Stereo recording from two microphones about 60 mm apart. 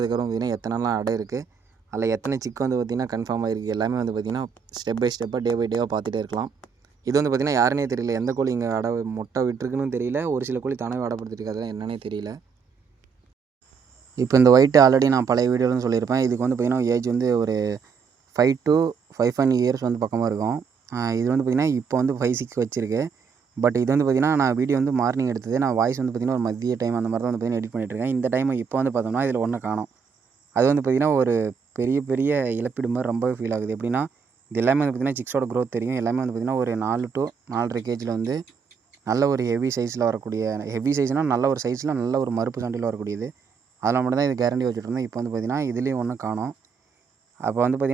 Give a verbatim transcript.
அதுக்கப்புறம் பார்த்திங்கன்னா எத்தனைலாம் அடை இருக்குது, அதில் எத்தனை சிக்கு வந்து பார்த்திங்கன்னா கன்ஃபார்ம் ஆகிருக்கு, எல்லாமே வந்து பார்த்திங்கன்னா ஸ்டெப் பை ஸ்டெப்பாக டே பை டேவாக பார்த்துட்டே இருக்கலாம். இது வந்து பார்த்திங்கன்னா யாருனே தெரியல, எந்த கோழி இங்கே அடை முட்டை விட்டுருக்குன்னு தெரியல, ஒரு சில கோழி தானே அடைப்படுத்திருக்கு, அதெல்லாம் என்னன்னே தெரியல. இப்போ இந்த ஒயிட்டு ஆல்ரெடி நான் பழைய வீடியோவில் சொல்லியிருப்பேன். இதுக்கு வந்து பார்த்திங்கன்னா ஏஜ் வந்து ஒரு five to five one years வந்து பக்கமாக இருக்கும். இது வந்து பார்த்திங்கன்னா இப்போ வந்து ஃபைவ் சிக்ஸ் வச்சுருக்கு. பட் இது வந்து பார்த்திங்கன்னா நான் வீடியோ வந்து மார்னிங் எடுத்தது, நான் வாய்ஸ் வந்து பார்த்திங்கன்னா ஒரு மதிய டைம் அந்த மாதிரி தான் வந்து பார்த்திங்கன்னா எடிட் பண்ணிட்டுருக்கேன். இந்த டைம் இப்போ வந்து பார்த்தோம்னா இதில் ஒன்றை காணோம். அது வந்து பார்த்திங்கன்னா ஒரு பெரிய பெரிய இழப்பீடு மாதிரி ரொம்பவே ஃபீல் ஆகுது. எப்படின்னா இது எல்லாமே வந்து பார்த்திங்கன்னா சிக்ஸோட க்ரோத் தெரியும். எல்லாமே வந்து பார்த்திங்கன்னா ஒரு நாலு டு நாலரை கேஜியில் வந்து நல்ல ஒரு ஹெவி சைஸில் வரக்கூடிய, ஹெவி சைஸ்னால் நல்ல ஒரு சைஸில் நல்ல ஒரு மறுப்பு சாண்டியில் வரக்கூடியது. அதெல்லாம் மட்டும் தான் இது கேரண்டி வச்சுட்டு இருந்தோம். இப்போ வந்து பார்த்திங்கன்னா இதுலேயும் ஒன்றும் காணோம். அப்போ வந்து பார்த்திங்கன்னா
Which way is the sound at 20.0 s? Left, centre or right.
Right.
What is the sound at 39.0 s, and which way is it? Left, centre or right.
Speech, right.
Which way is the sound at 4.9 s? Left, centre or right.
Right.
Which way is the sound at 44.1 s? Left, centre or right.
Right.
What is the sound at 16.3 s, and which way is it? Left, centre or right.
Speech, right.